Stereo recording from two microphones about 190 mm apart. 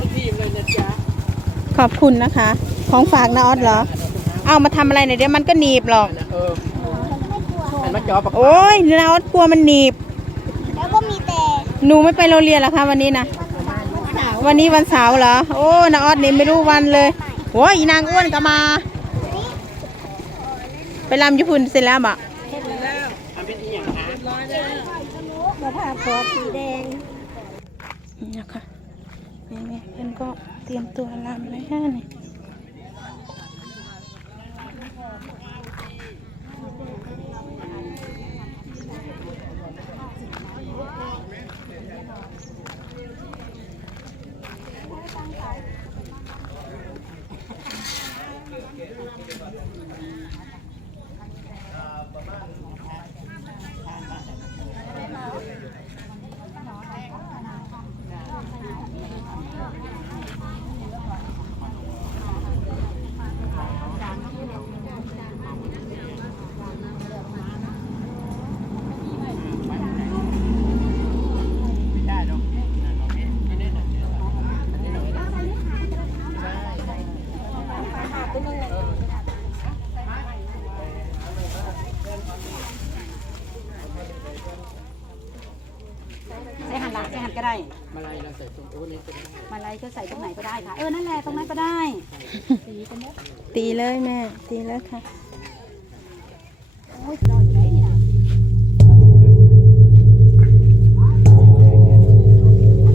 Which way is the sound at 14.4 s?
10° right (ahead or behind).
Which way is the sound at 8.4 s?
10° right (ahead or behind).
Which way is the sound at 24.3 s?
50° left (ahead or behind).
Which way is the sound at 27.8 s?
5° left (ahead or behind).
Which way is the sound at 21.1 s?
Centre (ahead or behind).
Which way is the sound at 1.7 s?
10° right (ahead or behind).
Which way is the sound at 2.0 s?
25° right (ahead or behind).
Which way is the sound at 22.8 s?
55° left (ahead or behind).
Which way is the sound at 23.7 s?
35° left (ahead or behind).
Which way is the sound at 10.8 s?
Centre (ahead or behind).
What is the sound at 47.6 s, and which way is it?
Vehicle, 55° left (ahead or behind).